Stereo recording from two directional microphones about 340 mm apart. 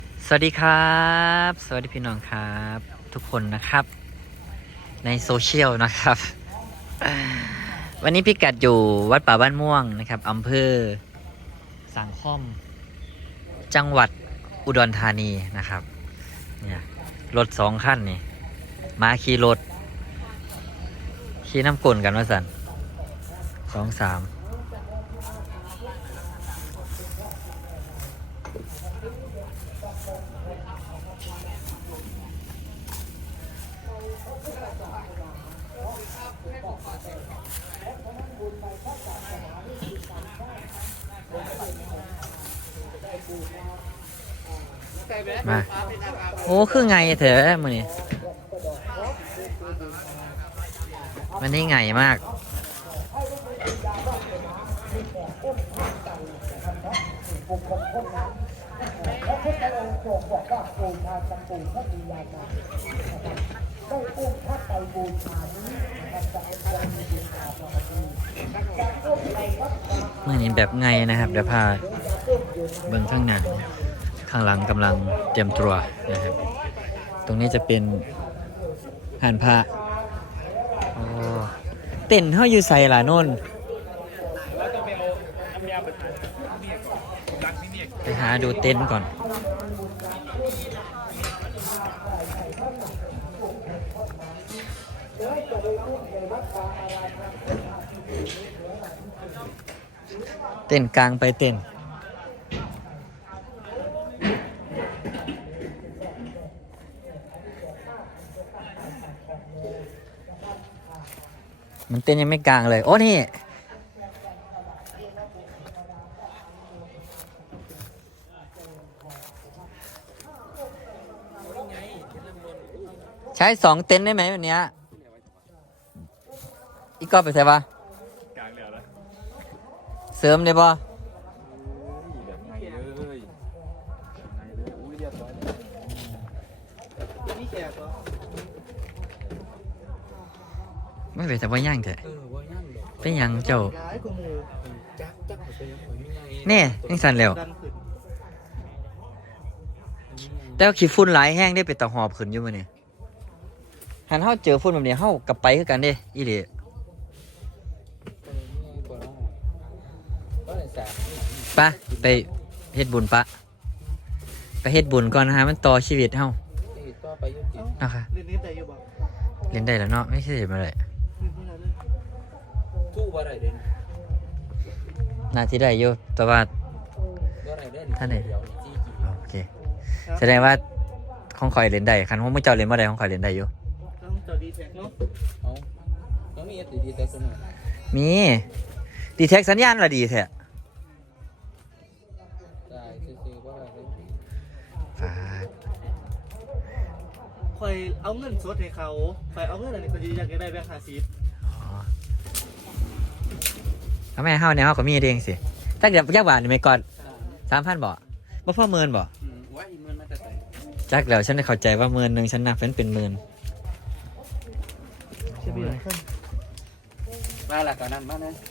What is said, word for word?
สวัสดีครับสวัสดีพี่น้องครับทุกคนนะครับในโซเชียลนะครับวันนี้พี่กัดอยู่วัดป่าบ้านม่วงนะครับอำเภอสังขอมจังหวัดอุดรธานีนะครับเนี่ยรถสองคันนี่มาขี่รถขี่น้ำกลนกันว่าสันสองสามมาโอ้คือไงเถอะมันนี่มันนี่ไงมากมันนี่แบบไงนะครับเดี๋ยวพาเบื้องข้างหน้าข้างหลังกำลังเตรียมตัวนะครับตรงนี้จะเป็นหันพระโอ้เต้นเขาอยู่ใส่หลานนไปหาดูเต้นก่อนเต้นกลางไปเต้นมันเต้นยังไม่กลางเลยโอ้นี่ใช้สองเต็นท์ได้ไหมวันนี้อีกก็ไปใส่ปะเสริมได้ปะไม่ไปแต่ว่าย่างเถอะไปย่างเจ้าเนี่ยยังสั่นแล้วแต่ขี้ฝุ่นหลายแห้งได้ไปตะหอบขึ้นอยู่มั้ยเนี่ยหันเฮาเจอฝุ่นแบบนี้เฮากับไปคือกันเด้อีเด้ปะไปเฮ็ดบุญปะไปเฮ็ดบุญก่อนนะฮะมันต่อชีวิตเฮานะคะเล่นได้แล้วเนาะไม่ใช่มาเลยน่าที่ได้อยู่แต่ว่าท่านไหนโอเคแสดงว่าของคอยเล่นได้คันของเมื่อเจ้าเล่นเมื่อใดของคอยเล่นได้อยู่มีดีแท็กสัญญาณละดีแท้คอยเอาเงินสดให้เขาคอยเอาเงินอะไรคนที่อยากได้แบงค์ห้าสิบเอาแม่เฮาเนี่ยเฮาก็มีเองสิถ้าเกิดยากบาทนี่ไม่ก่อนสามพันบ่บ่พอหมื่นบ่จักแล้วฉันได้เข้าใจว่าหมื่นหนึ่งฉันนับเป็นเป็นหมื่นมาละก่อนนั้นมานะ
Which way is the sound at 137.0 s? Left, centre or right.
Centre.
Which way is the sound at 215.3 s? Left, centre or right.
Centre.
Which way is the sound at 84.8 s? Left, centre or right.
Left.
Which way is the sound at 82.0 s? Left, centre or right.
Centre.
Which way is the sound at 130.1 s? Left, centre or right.
Centre.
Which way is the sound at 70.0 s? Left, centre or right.
Centre.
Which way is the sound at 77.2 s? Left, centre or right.
Centre.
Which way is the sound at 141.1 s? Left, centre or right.
Centre.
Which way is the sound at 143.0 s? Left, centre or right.
Centre.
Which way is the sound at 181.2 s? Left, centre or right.
Centre.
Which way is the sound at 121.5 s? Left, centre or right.
Centre.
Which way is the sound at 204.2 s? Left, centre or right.
Centre.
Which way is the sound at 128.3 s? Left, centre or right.
Right.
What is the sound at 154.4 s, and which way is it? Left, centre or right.
A man's voice, centre.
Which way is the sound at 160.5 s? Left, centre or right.
Centre.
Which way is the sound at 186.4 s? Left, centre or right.
Centre.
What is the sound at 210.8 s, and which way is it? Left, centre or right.
Speech, centre.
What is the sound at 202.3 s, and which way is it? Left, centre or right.
Music, centre.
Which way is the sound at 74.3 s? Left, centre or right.
Centre.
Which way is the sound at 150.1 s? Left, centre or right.
Centre.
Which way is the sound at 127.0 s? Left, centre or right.
Centre.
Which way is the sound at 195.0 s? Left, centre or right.
Centre.